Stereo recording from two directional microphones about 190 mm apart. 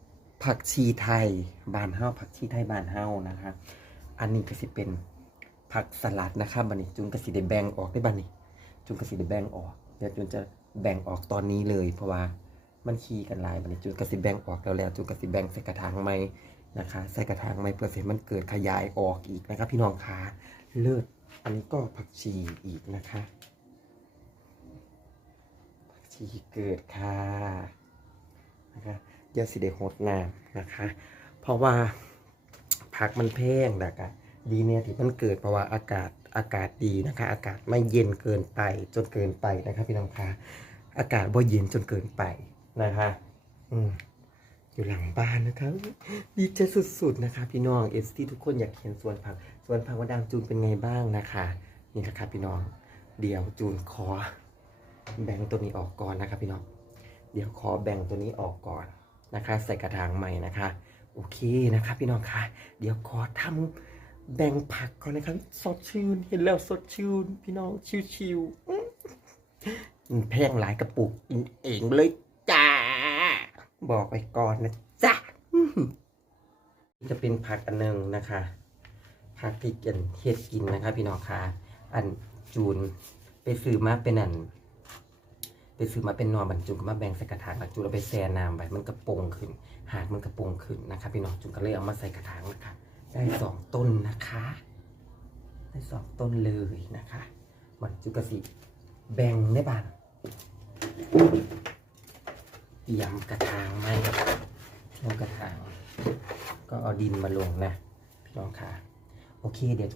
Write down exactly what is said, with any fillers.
ผักชีไทยบ้านเฮาผักชีไทยบ้านเฮานะคะอันนี้ก็สิเป็นผักสลัดนะคะบัดนี้จุนก็สิได้แบ่งออกได้บัดนี้จุนก็สิได้แบ่งออกเดี๋ยวจุนจะแบ่งออกตอนนี้เลยเพราะว่ามันขี้กันหลายบัดนี้จุนก็สิแบ่งออกแล้วแล้วจุนก็สิแบ่งใส่กระถางใหม่นะคะใส่กระถางใหม่เพื่อให้มันเกิดขยายออกอีกนะครับพี่น้องคะเลิศอันนี้ก็ผักชีอีกนะคะผักชีเกิดค่ะนะคะเดี๋ยวสิได้หดน้ำนะคะเพราะว่าผักมันแพงนะคะดีเนี่ยที่มันเกิดเพราะว่าอากาศอากาศดีนะคะอากาศไม่เย็นเกินไปจนเกินไปนะคะพี่น้องคะอากาศบ่เย็นจนเกินไปนะคะอืมอยู่หลังบ้านนะคะดีใจสุดๆนะคะพี่น้องเอสที่ทุกคนอยากเห็นสวนผักสวนผักว่าดามจูนเป็นไงบ้างนะคะนี่นะคะพี่น้องเดี๋ยวจูนขอแบ่งตัวนี้ออกก่อนนะคะพี่น้องเดี๋ยวขอแบ่งตัวนี้ออกก่อนนะคะใส่กระถางใหม่นะคะโอเคนะคะพี่น้องคะเดี๋ยวขอทำแบ่งผักก่อนนะครับสดชื่นเห็นแล้วสดชื่นพี่น้องชิวๆแพงหลายกระปุกกินเองเลยจ้าบอกไปก่อนนะจ๊ะจะเป็นผักอันหนึ่งนะคะผักที่กินเฮ็ดกินนะคะพี่น้องคะอันจูนไปซื้อมาเป็นอันไปซื้อมาเป็นนอบันจูนก็มาแบ่งใส่กระถางจูนเอาไปแช่น้ำไว้มันกระปงขึ้นหากมันกระปงขึ้นนะคะพี่น้องจูนก็เลยเอามาใส่กระถางนะคะได้สองต้นนะคะได้สองต้นเลยนะคะมันจูนก็สิแบ่งได้บ้างเตรียมกระถางไหมเตรียมกระถางก็เอาดินมาลงนะพี่น้องค่ะโอเคเดี๋ยว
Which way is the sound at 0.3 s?
20° right (ahead or behind).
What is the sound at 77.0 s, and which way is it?
Speech, centre (ahead or behind).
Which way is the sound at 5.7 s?
20° right (ahead or behind).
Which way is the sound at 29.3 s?
20° right (ahead or behind).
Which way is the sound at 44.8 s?
10° right (ahead or behind).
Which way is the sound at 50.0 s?
10° right (ahead or behind).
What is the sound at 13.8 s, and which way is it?
Speech, 20° right (ahead or behind).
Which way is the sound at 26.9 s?
20° right (ahead or behind).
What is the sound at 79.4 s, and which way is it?
Speech, 5° right (ahead or behind).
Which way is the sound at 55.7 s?
10° right (ahead or behind).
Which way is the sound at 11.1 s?
25° right (ahead or behind).